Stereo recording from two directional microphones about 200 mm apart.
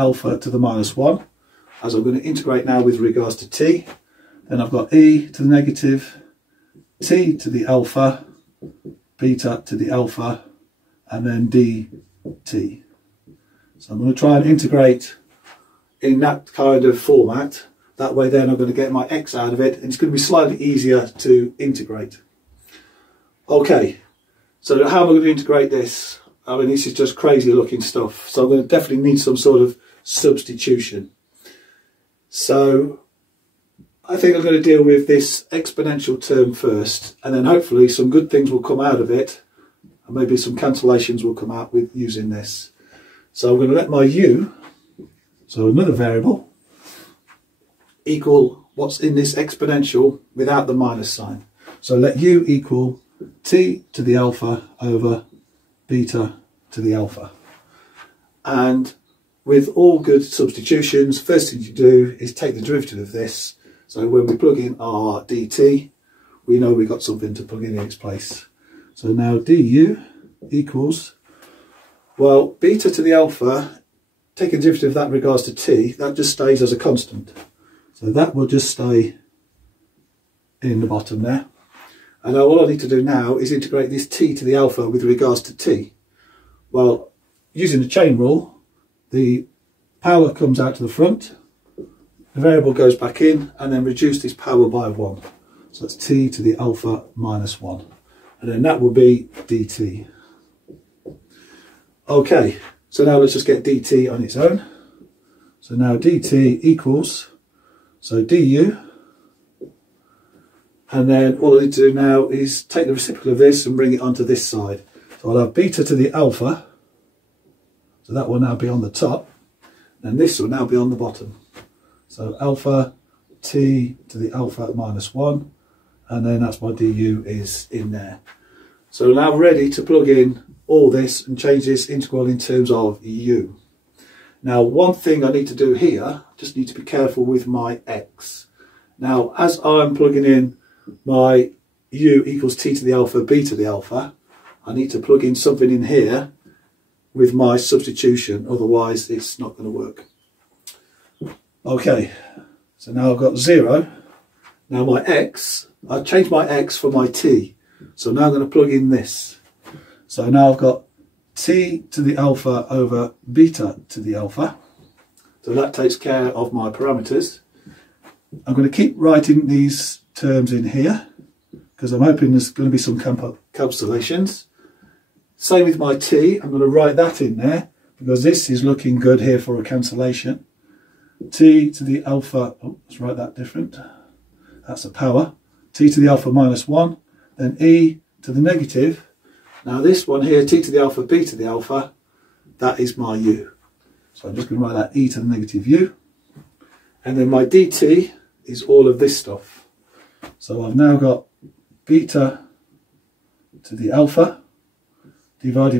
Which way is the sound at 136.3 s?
25° left (ahead or behind).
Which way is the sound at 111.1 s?
10° left (ahead or behind).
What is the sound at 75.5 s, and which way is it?
Speech, 15° left (ahead or behind).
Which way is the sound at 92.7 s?
10° left (ahead or behind).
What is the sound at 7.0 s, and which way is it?
Speech, centre (ahead or behind).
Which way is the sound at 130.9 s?
15° left (ahead or behind).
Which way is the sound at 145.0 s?
20° left (ahead or behind).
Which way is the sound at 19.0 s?
25° left (ahead or behind).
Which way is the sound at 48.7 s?
25° left (ahead or behind).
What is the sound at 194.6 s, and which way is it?
Speech, 5° right (ahead or behind).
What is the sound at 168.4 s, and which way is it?
Speech, centre (ahead or behind).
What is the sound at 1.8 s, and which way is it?
Speech, 20° left (ahead or behind).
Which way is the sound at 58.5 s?
25° left (ahead or behind).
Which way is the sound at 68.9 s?
10° right (ahead or behind).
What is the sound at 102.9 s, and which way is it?
Speech, 20° left (ahead or behind).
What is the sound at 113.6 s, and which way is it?
Speech, 15° left (ahead or behind).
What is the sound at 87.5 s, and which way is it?
Speech, 5° left (ahead or behind).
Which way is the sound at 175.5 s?
25° left (ahead or behind).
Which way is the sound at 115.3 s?
5° right (ahead or behind).